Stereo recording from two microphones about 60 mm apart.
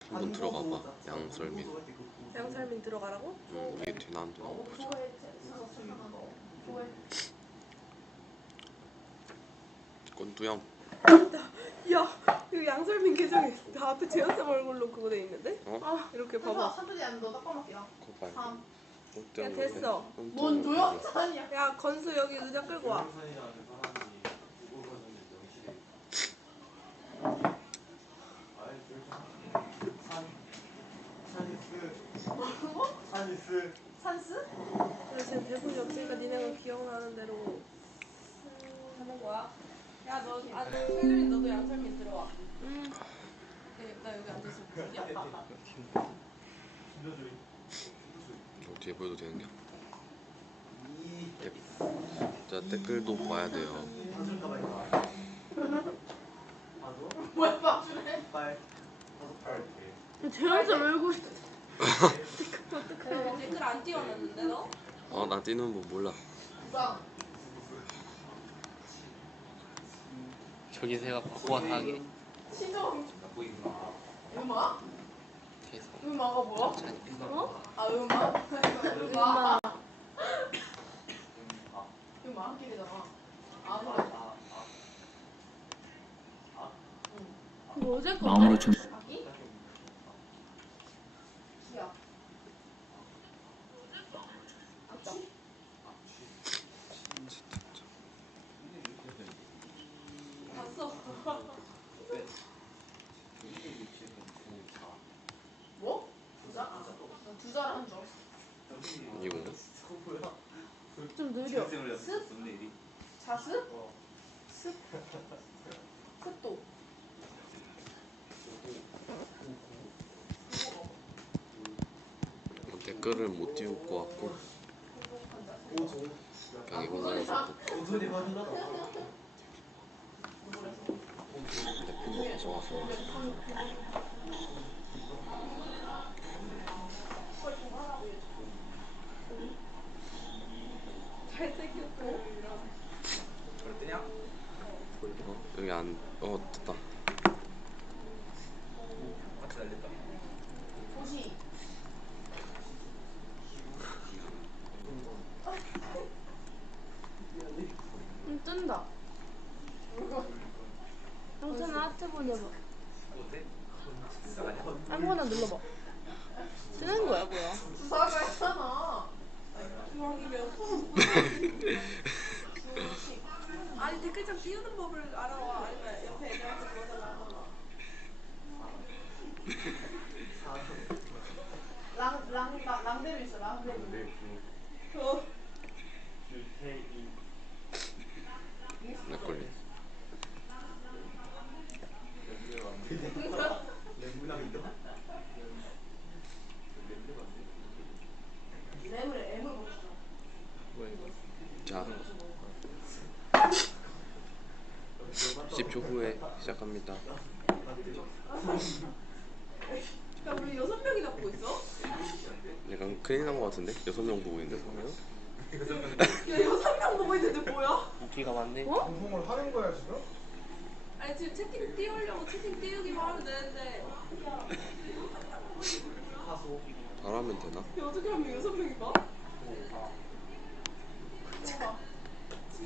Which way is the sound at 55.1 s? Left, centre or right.
Centre.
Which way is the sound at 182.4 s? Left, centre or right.
Centre.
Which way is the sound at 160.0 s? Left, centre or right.
Centre.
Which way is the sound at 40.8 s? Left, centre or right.
Centre.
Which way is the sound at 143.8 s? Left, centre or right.
Right.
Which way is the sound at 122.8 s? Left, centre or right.
Centre.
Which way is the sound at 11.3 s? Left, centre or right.
Right.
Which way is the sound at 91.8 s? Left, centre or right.
Left.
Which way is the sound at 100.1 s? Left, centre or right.
Centre.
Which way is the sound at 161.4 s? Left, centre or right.
Right.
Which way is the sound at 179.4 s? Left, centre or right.
Centre.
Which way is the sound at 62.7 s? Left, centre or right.
Centre.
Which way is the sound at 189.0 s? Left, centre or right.
Centre.